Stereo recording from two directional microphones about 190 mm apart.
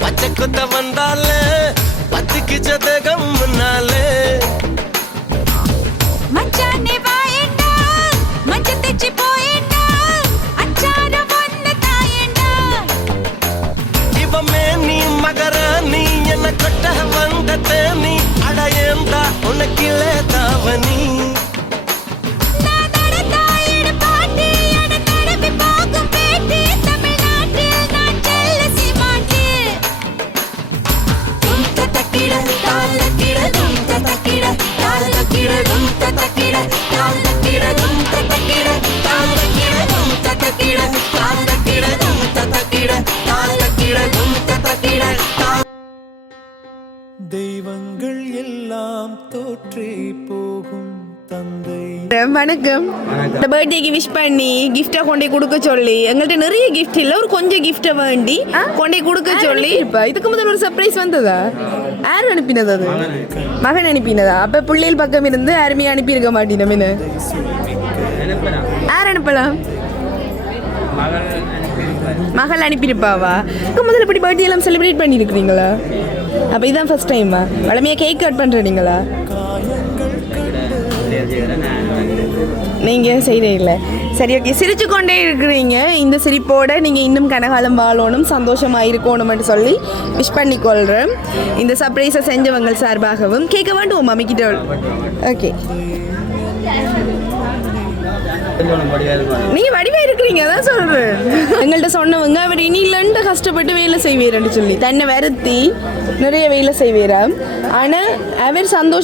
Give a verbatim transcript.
பச்சை குத்த வந்தாலே பத்திக்கிச்சத கம்முனாலே மச்சானே வாயேண்டா மச்ச தெச்சி போயேண்டா அச்சார வந்த தாயேண்டா இவமே நீ மகராணி என்ன கொட்ட வந்த தேனி அடையேண்டா உனக்கிலே தாவனி தெய்வங்கள் எல்லாம் தோற்றே போகும் தந்தை. வணக்கம். இந்த பர்த்டேக்கு விஷ் பண்ணி கிஃப்டா கொண்டே கொடுக்க சொல்லி எங்கள்கிட்ட நிறைய கிஃப்ட் இல்ல ஒரு கொஞ்சம் கிஃப்ட வேண்டி கொண்டே கொடுக்க சொல்லி இதுக்கு முதல் ஒரு சர்ப்ரைஸ் வந்ததா? யார் அனுப்பினது? அது மகன் அனுப்பினதா? அப்ப பிள்ளைகள் பக்கம் இருந்து யாருமே அனுப்பி இருக்க மாட்டேன். யார் அனுப்பலாம்? மகள் அனுப்பியிருப்பாவா? முதல்ல இப்படி பர்த்டே எல்லாம் செலிப்ரேட் பண்ணியிருக்கிறீங்களா? அப்போ இதுதான் ஃபர்ஸ்ட் டைமா? வளமையாக கேக் கட் பண்ணுறீங்களா? நீங்கள் செய்கிறீங்களா? சரி, ஓகே. சிரிச்சு கொண்டே இருக்கிறீங்க. இந்த சிரிப்போடு நீங்கள் இன்னும் கனகாலம் வாழணும், சந்தோஷமாக இருக்கணும்னு சொல்லி விஷ் பண்ணிக்கொள்கிறேன். இந்த சர்ப்ரைஸை செஞ்சவங்க சார்பாகவும் கேட்க வேண்டும் மம்மிக்கிட்ட. ஓகே, நீங்க வடிவா இருக்கிறீங்க, அதான் சொல்றேன். எங்கள்கிட்ட சொன்னவங்க அவர் இனிலண்டு கஷ்டப்பட்டு வேலை செய்வீரன்னு சொல்லி தன்னை வருத்தி நிறைய வேலை செய்வீரா. ஆனா அவர் சந்தோஷம்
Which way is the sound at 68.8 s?
15° left (ahead or behind).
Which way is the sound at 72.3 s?
5° right (ahead or behind).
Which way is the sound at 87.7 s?
30° left (ahead or behind).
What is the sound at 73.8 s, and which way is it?
A woman's voice, 5° left (ahead or behind).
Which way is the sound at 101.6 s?
25° left (ahead or behind).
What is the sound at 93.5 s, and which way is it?
Speech, 45° left (ahead or behind).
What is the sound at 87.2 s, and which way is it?
Speech, 10° left (ahead or behind).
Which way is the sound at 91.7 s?
50° left (ahead or behind).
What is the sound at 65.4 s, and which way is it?
A woman's voice, 15° left (ahead or behind).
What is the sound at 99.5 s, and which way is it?
A woman's voice, 55° left (ahead or behind).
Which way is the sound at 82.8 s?
30° left (ahead or behind).